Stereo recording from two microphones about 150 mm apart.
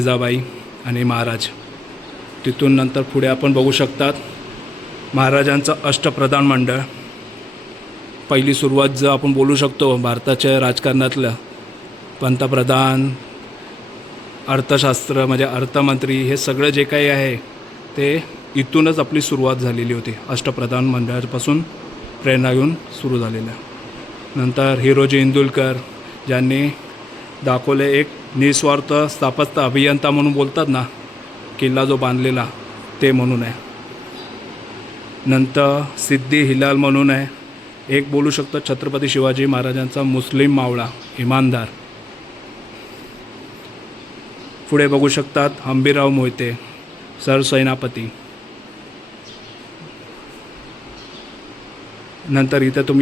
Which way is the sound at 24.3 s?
5° left (ahead or behind).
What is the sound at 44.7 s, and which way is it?
A man's voice, 10° right (ahead or behind).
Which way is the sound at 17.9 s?
Centre (ahead or behind).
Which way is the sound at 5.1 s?
5° right (ahead or behind).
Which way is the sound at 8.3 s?
30° right (ahead or behind).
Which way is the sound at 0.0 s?
5° right (ahead or behind).